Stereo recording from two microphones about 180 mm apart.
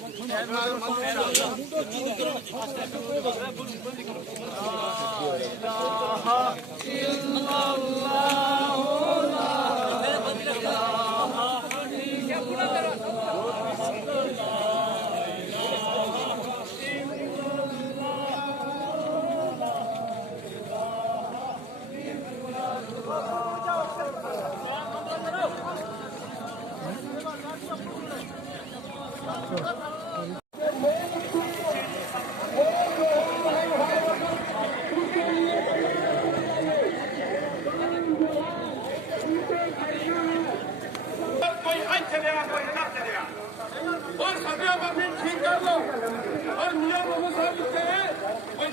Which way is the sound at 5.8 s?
10° right (ahead or behind).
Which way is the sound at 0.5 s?
10° right (ahead or behind).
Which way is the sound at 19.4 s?
50° right (ahead or behind).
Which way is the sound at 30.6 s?
25° left (ahead or behind).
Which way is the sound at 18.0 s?
50° right (ahead or behind).